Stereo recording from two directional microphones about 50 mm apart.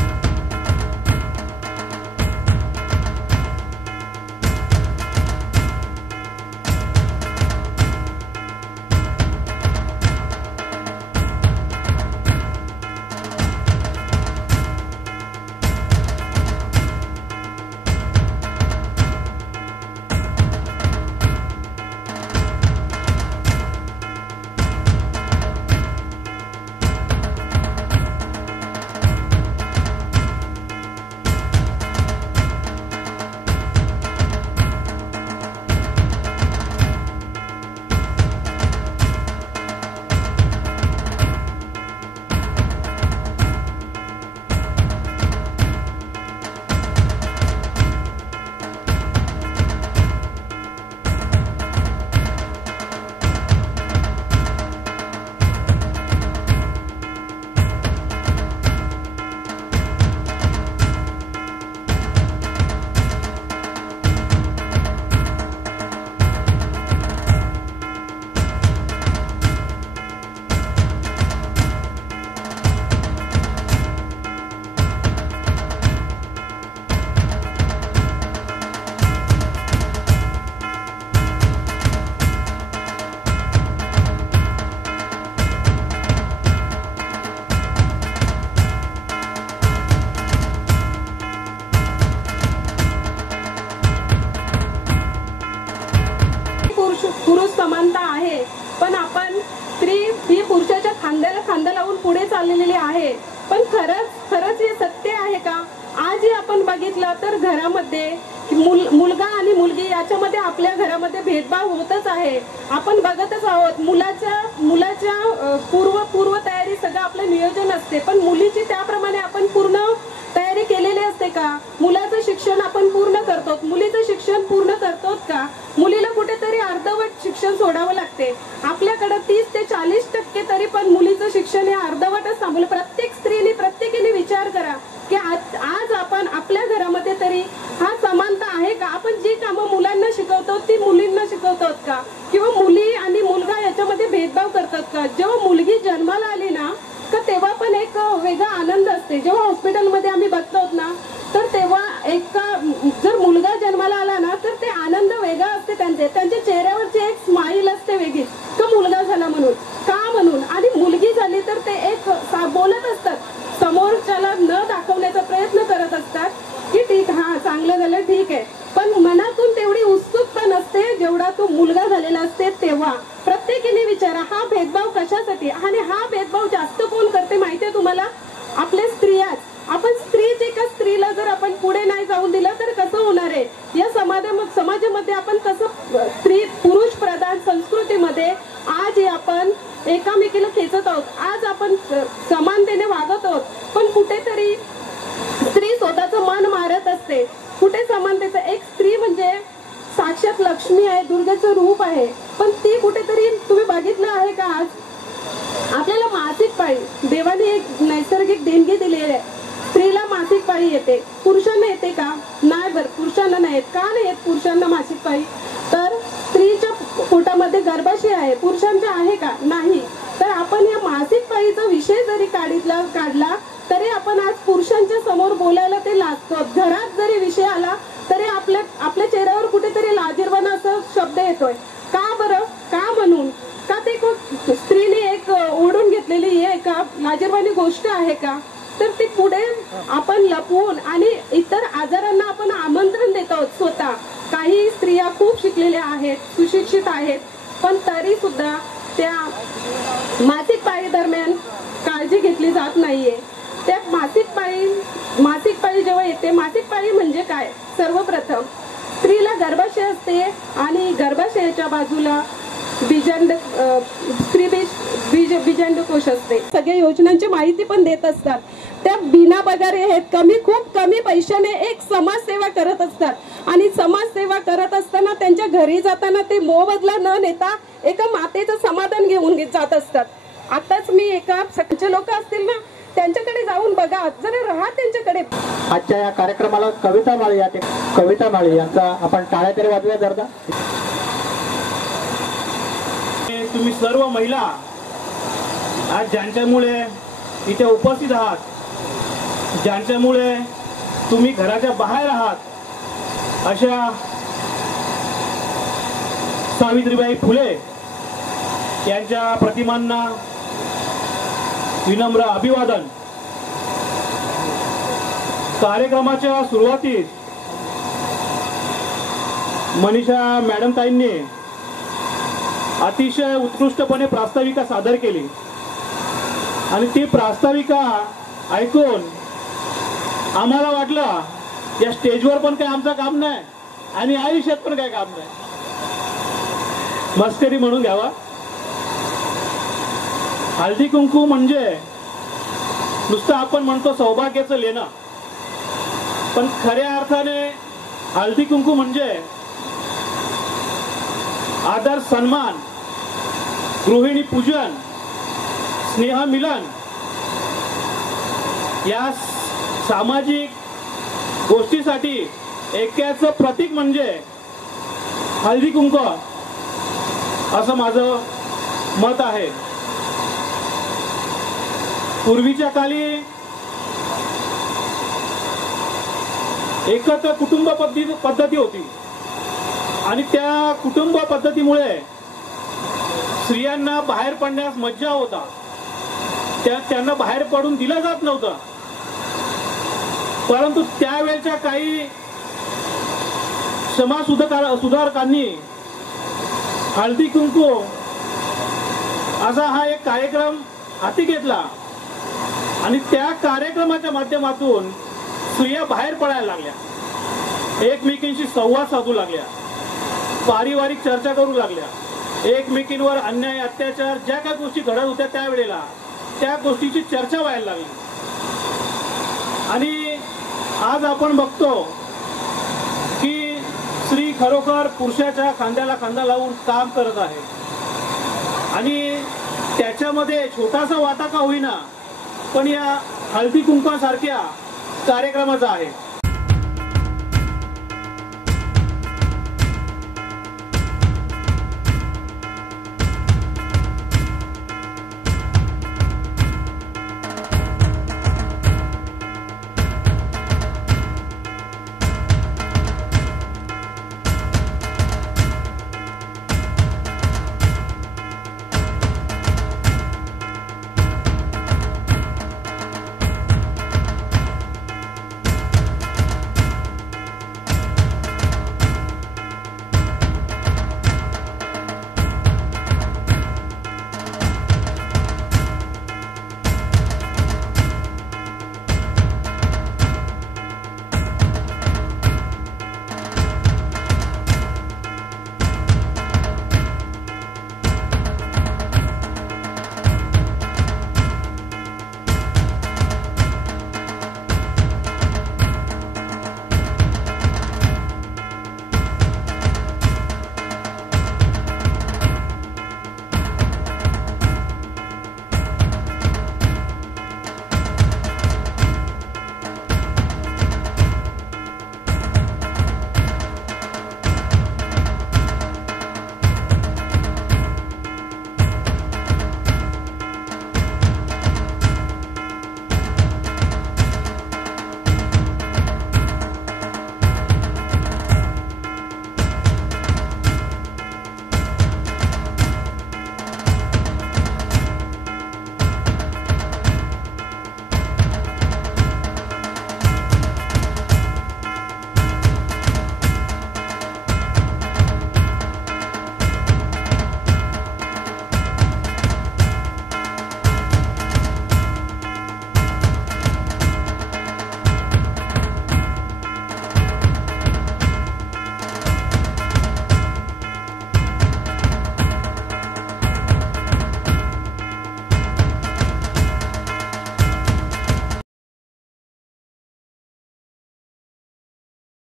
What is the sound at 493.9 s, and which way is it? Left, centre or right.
Music, right.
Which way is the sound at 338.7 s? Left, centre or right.
Left.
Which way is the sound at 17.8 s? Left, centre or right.
Right.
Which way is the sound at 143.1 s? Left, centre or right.
Left.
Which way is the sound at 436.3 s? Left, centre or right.
Right.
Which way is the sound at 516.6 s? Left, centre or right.
Right.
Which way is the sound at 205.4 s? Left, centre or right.
Left.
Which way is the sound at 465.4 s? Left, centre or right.
Centre.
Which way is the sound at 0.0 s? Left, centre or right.
Right.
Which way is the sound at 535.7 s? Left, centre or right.
Right.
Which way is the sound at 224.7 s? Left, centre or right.
Left.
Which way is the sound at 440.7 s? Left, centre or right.
Centre.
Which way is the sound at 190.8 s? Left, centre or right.
Left.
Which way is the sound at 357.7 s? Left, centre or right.
Left.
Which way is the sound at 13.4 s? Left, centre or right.
Centre.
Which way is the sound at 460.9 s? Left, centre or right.
Right.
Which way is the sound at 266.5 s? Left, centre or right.
Right.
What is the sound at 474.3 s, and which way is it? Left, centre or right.
Music, centre.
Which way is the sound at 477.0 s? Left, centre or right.
Centre.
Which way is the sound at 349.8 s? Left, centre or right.
Left.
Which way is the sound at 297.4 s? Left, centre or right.
Left.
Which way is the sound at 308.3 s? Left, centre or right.
Left.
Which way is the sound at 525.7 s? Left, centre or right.
Right.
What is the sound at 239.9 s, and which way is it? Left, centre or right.
A woman's voice, left.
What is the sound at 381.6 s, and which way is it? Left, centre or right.
Speech, left.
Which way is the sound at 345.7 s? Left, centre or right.
Left.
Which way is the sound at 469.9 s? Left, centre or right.
Right.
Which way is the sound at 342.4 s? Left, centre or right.
Left.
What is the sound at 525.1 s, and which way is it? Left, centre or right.
Music, centre.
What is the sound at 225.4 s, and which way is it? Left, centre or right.
A woman's voice, left.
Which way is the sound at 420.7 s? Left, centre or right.
Left.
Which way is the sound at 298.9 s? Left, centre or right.
Left.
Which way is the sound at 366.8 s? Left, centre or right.
Left.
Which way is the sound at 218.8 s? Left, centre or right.
Left.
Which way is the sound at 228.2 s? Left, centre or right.
Left.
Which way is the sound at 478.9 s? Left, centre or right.
Right.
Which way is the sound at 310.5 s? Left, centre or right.
Left.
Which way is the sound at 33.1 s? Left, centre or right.
Right.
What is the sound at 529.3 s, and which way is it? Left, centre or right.
Music, centre.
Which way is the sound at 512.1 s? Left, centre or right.
Right.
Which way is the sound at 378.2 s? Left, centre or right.
Left.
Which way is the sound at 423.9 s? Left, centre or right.
Left.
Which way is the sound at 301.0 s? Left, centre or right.
Left.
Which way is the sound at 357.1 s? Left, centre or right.
Left.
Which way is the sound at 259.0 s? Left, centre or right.
Left.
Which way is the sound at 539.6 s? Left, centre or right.
Centre.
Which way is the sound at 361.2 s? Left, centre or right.
Left.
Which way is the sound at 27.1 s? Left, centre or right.
Right.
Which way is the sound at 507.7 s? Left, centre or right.
Centre.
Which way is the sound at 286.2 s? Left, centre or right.
Centre.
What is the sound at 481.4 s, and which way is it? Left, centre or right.
Music, right.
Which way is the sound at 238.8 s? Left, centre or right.
Left.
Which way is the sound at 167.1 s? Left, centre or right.
Left.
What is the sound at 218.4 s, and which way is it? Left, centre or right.
Speech, left.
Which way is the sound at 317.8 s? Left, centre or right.
Left.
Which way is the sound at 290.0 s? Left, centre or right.
Left.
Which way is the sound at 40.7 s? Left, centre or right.
Right.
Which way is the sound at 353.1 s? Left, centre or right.
Left.